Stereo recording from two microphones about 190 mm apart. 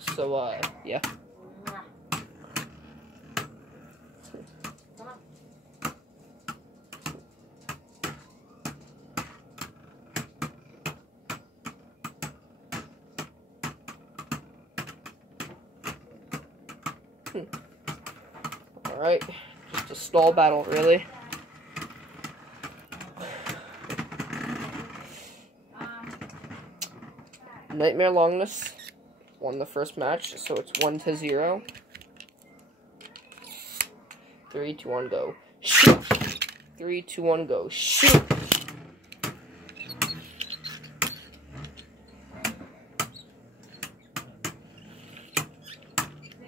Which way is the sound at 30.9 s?
50° right (ahead or behind).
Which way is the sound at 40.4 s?
20° right (ahead or behind).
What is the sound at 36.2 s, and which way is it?
Speech, 60° right (ahead or behind).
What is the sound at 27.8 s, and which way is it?
Speech, 25° right (ahead or behind).